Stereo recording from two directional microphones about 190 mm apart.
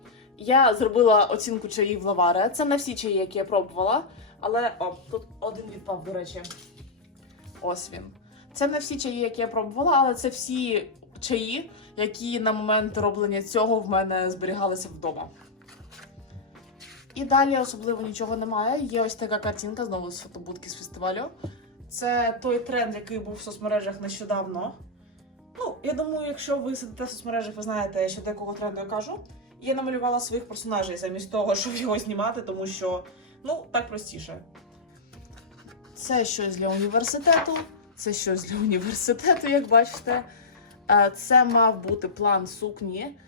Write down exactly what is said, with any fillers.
Я зробила оцінку чаїв Лаваре. Це не всі чаї, які я пробувала. Але, о, тут один відпав, до речі. Ось він. Це не всі чаї, які я пробувала, але це всі чаї, які на момент роблення цього в мене зберігалися вдома. І далі особливо нічого немає. Є ось така картинка, знову з фотобудки з фестивалю. Це той тренд, який був в соцмережах нещодавно. Ну, я думаю, якщо ви сидите в соцмережах, ви знаєте, що декого тренду я кажу. Я намалювала своїх персонажей замість того, щоб його знімати, тому що, ну, так простіше. Це щось для університету, це щось для університету, як бачите. Це мав бути план сукні,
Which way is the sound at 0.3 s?
30° left (ahead or behind).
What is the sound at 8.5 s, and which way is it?
A woman's voice, 35° left (ahead or behind).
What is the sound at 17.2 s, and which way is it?
A woman's voice, 35° left (ahead or behind).